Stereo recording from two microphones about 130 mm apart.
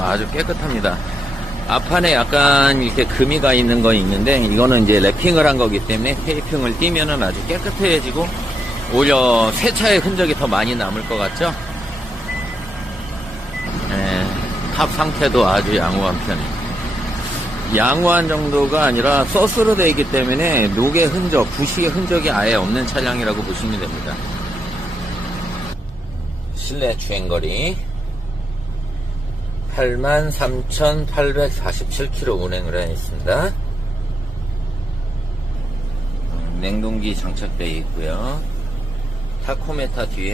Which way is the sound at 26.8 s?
15° left (ahead or behind).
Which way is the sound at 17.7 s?
15° right (ahead or behind).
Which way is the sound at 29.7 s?
15° left (ahead or behind).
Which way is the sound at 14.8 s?
Centre (ahead or behind).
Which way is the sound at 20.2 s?
15° right (ahead or behind).